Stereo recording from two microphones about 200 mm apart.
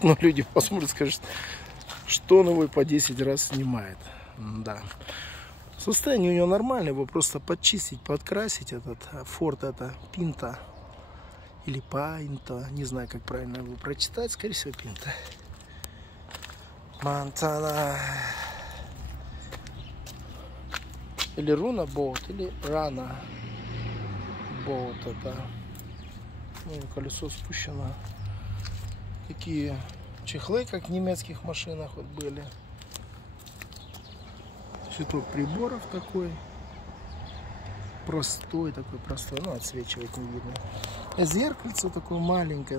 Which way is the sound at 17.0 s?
15° right (ahead or behind).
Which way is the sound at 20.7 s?
5° right (ahead or behind).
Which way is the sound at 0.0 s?
10° right (ahead or behind).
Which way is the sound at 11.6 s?
20° right (ahead or behind).